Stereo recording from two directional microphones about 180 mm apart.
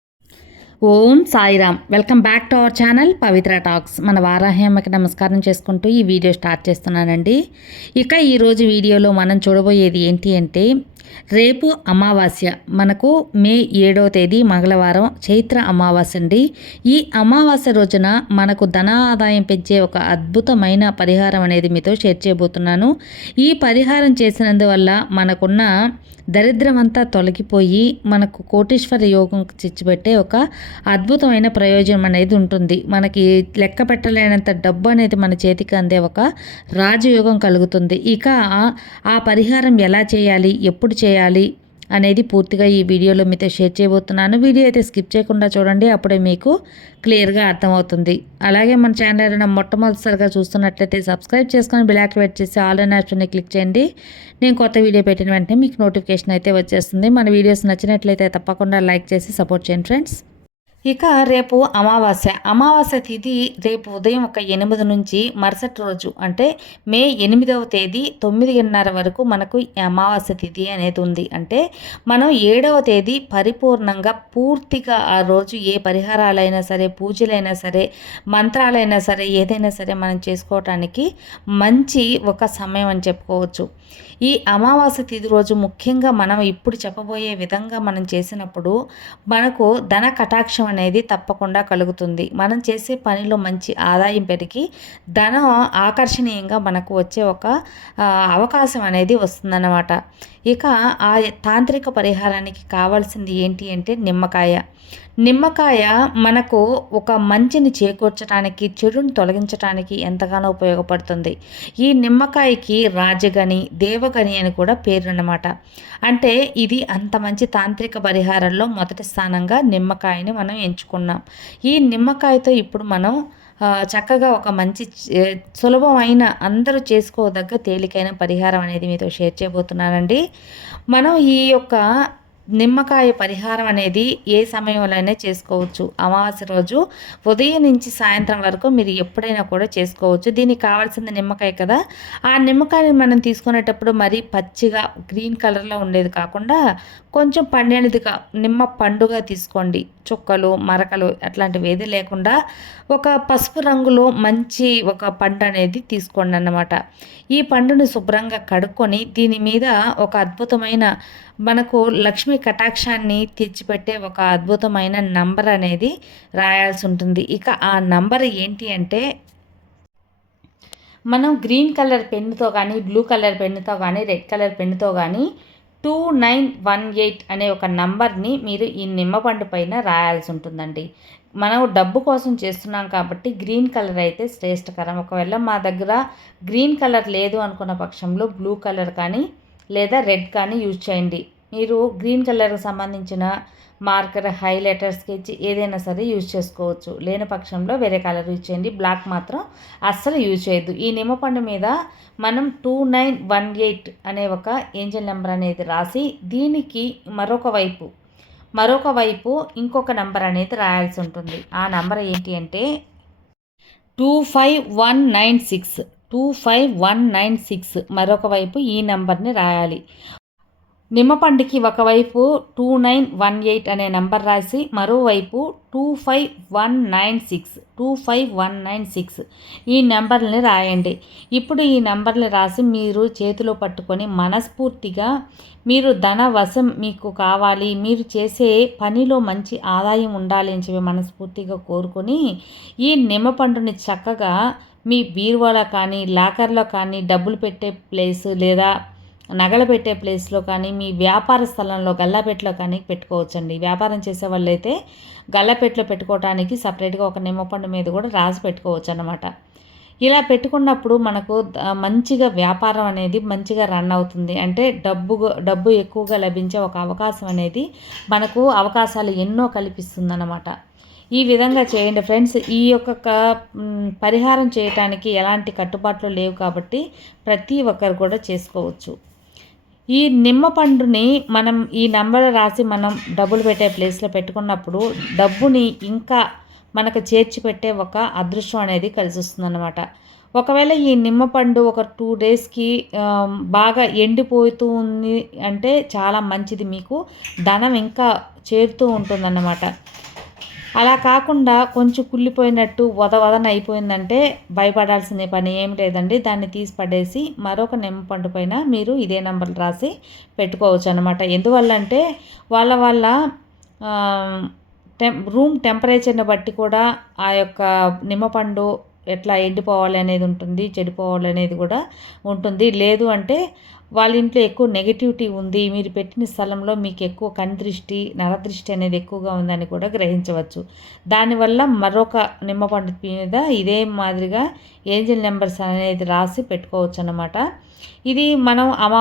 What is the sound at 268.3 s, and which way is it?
A woman's voice, 20° left (ahead or behind).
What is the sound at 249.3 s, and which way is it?
Speech, 35° left (ahead or behind).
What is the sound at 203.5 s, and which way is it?
Speech, 20° left (ahead or behind).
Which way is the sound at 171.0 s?
20° left (ahead or behind).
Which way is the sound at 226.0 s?
25° left (ahead or behind).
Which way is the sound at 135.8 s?
45° left (ahead or behind).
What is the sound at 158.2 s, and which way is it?
A woman's voice, 50° left (ahead or behind).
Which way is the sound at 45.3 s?
50° left (ahead or behind).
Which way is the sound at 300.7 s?
35° left (ahead or behind).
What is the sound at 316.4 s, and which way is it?
Speech, 30° left (ahead or behind).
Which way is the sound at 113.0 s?
45° left (ahead or behind).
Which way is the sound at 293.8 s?
35° left (ahead or behind).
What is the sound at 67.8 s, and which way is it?
Speech, 40° left (ahead or behind).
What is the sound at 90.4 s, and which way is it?
A woman's voice, 45° left (ahead or behind).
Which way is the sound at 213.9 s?
30° left (ahead or behind).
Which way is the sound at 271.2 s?
30° left (ahead or behind).